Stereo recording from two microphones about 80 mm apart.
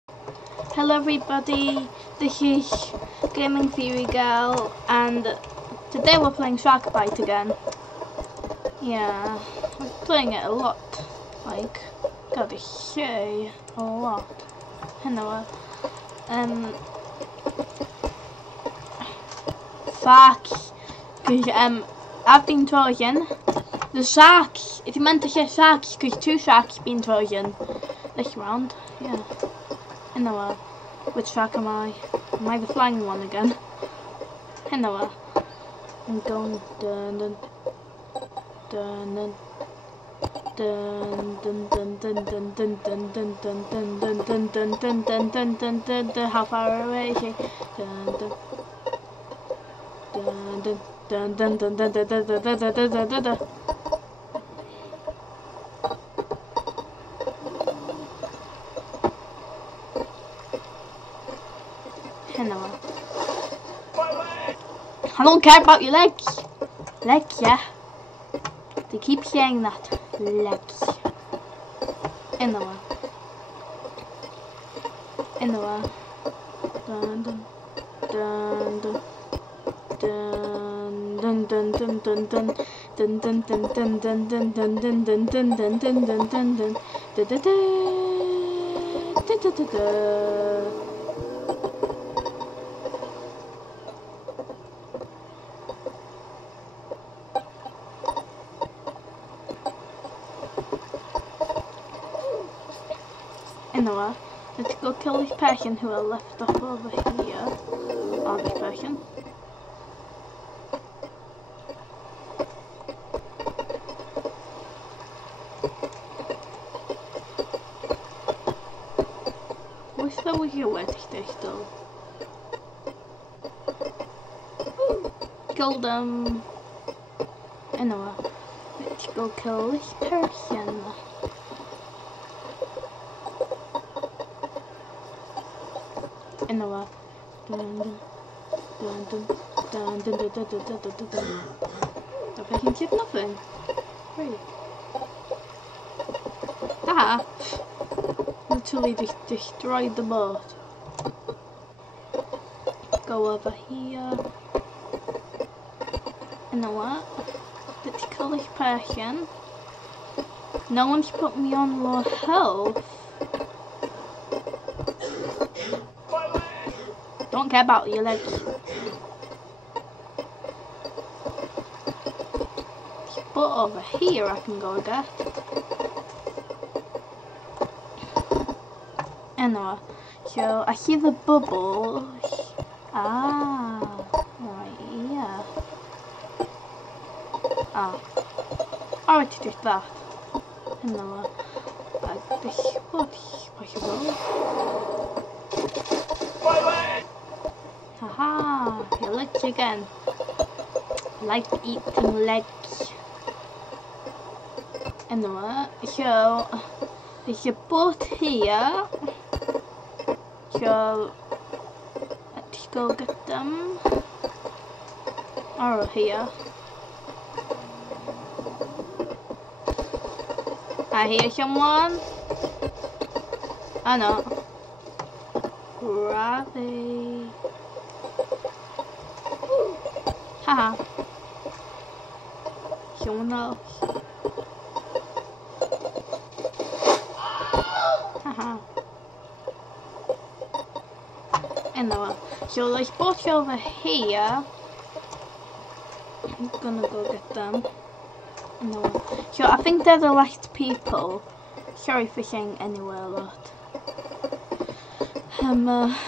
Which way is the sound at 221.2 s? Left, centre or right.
Centre.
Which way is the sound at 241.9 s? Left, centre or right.
Centre.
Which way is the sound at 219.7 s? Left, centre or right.
Centre.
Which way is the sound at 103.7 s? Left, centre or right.
Centre.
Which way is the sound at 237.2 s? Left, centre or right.
Centre.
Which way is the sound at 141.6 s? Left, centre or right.
Left.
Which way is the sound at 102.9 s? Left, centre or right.
Centre.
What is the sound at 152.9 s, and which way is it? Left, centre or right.
Speech, centre.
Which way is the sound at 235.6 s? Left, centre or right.
Centre.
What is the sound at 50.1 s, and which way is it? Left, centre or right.
Speech, centre.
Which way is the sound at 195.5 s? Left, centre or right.
Centre.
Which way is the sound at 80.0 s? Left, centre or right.
Centre.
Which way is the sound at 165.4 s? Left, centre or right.
Left.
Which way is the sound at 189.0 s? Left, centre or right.
Centre.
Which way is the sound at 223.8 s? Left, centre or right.
Centre.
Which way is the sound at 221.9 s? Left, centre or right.
Left.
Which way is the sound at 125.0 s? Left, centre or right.
Centre.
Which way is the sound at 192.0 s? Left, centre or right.
Centre.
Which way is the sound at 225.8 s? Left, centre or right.
Centre.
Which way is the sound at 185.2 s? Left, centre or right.
Centre.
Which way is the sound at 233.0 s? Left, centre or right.
Centre.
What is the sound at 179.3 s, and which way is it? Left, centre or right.
A woman's voice, centre.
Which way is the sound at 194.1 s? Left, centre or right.
Centre.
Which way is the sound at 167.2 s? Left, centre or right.
Centre.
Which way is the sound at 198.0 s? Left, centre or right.
Centre.